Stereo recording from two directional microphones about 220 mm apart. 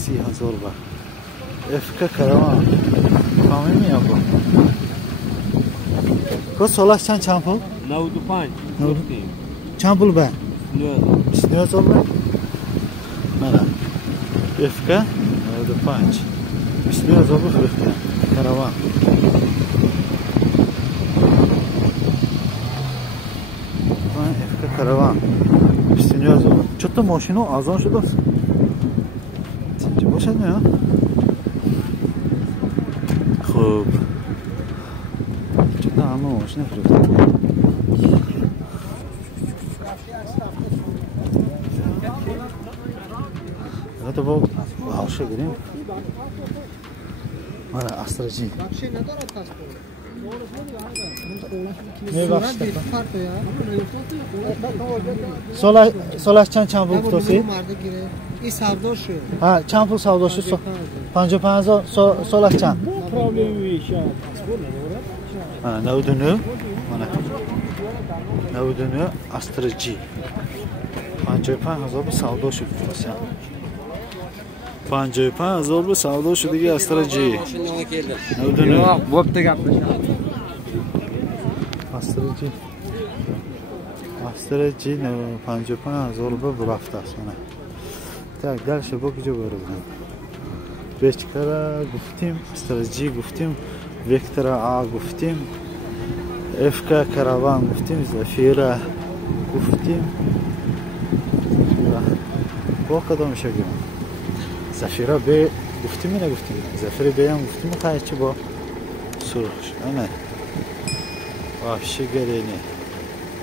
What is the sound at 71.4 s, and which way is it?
Speech, 5° left (ahead or behind).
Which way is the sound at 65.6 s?
10° right (ahead or behind).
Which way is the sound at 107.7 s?
10° left (ahead or behind).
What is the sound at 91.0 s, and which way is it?
Speech, 10° right (ahead or behind).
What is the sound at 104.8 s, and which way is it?
Speech, 5° right (ahead or behind).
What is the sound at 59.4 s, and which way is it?
Speech, 25° right (ahead or behind).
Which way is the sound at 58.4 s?
45° right (ahead or behind).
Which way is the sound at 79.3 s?
50° left (ahead or behind).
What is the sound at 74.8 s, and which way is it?
Speech, 5° left (ahead or behind).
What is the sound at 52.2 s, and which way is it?
Speech, 30° right (ahead or behind).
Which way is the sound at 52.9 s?
45° right (ahead or behind).